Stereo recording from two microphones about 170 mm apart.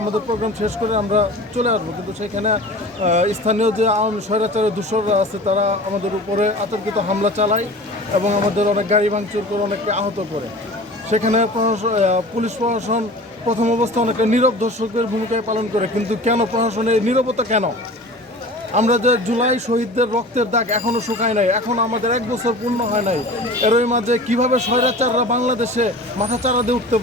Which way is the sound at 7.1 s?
40° right (ahead or behind).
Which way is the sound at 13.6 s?
45° right (ahead or behind).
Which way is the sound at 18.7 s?
40° right (ahead or behind).